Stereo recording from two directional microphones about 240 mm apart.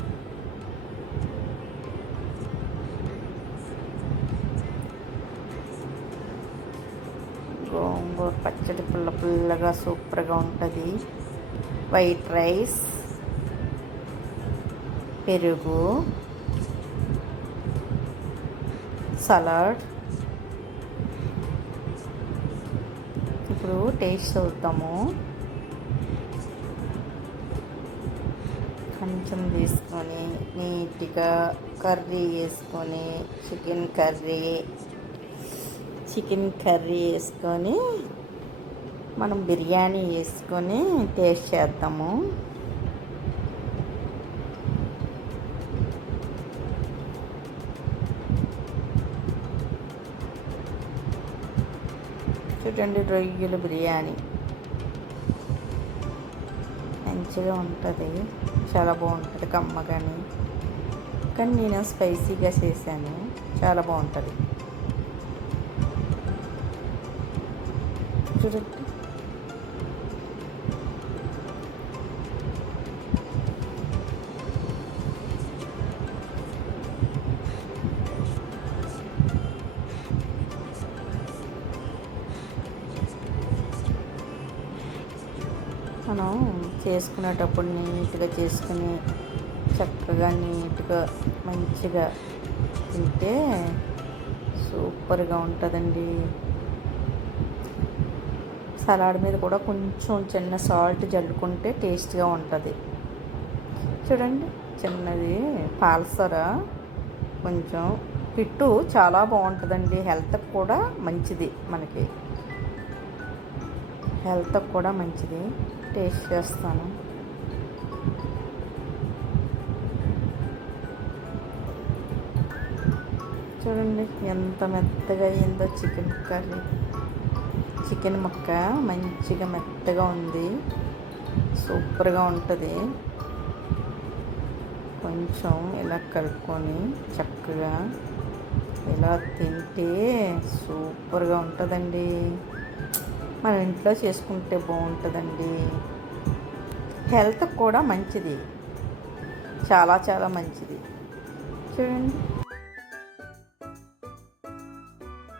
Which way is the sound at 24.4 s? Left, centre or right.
Centre.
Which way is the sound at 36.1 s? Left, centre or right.
Right.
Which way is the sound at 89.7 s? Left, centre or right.
Right.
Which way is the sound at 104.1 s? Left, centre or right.
Centre.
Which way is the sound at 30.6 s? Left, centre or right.
Right.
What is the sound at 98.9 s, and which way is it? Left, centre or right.
A woman's voice, centre.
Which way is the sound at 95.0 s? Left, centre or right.
Centre.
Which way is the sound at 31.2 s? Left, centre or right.
Centre.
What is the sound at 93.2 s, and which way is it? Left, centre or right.
Speech, centre.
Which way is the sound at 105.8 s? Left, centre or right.
Centre.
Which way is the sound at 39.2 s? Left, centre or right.
Centre.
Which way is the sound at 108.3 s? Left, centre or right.
Centre.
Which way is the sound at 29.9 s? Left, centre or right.
Centre.